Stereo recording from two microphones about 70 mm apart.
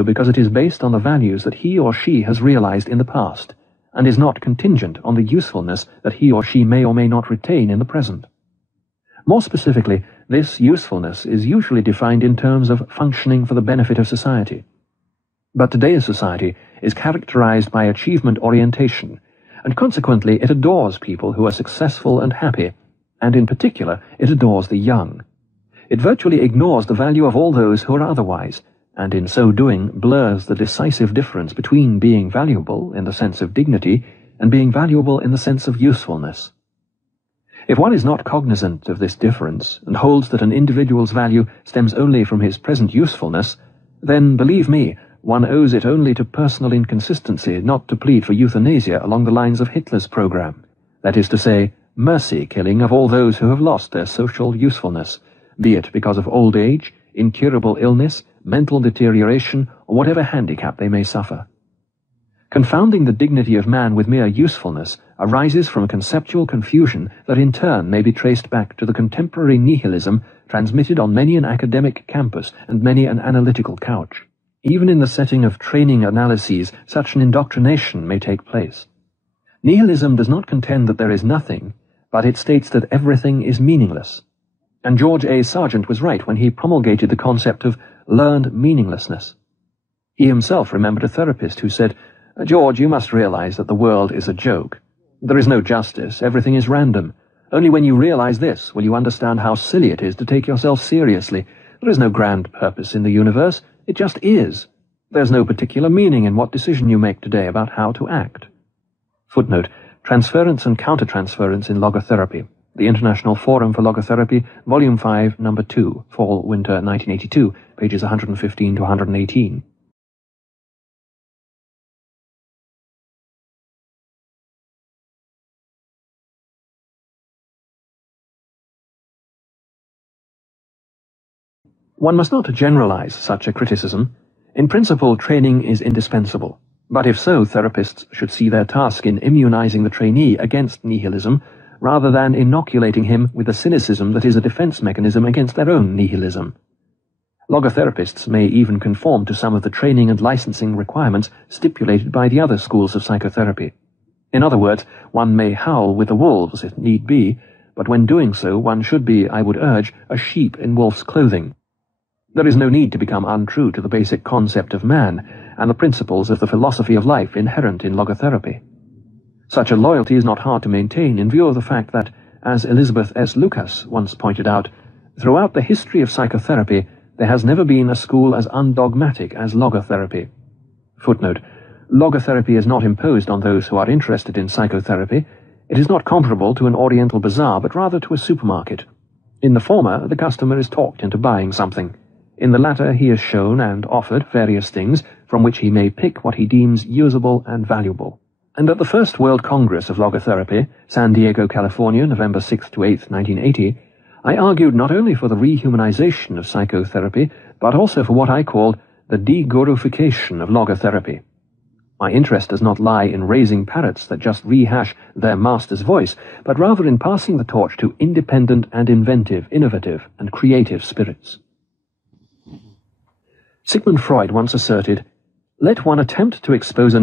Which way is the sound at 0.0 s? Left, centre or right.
Left.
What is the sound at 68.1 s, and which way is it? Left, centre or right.
Speech, left.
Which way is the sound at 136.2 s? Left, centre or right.
Left.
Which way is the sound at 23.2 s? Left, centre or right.
Left.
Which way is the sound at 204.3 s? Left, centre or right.
Left.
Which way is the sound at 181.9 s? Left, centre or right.
Left.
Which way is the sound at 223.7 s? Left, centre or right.
Left.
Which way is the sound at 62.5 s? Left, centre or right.
Left.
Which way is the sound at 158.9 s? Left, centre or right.
Left.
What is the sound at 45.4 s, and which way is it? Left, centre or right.
Speech, left.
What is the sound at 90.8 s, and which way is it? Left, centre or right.
Speech, left.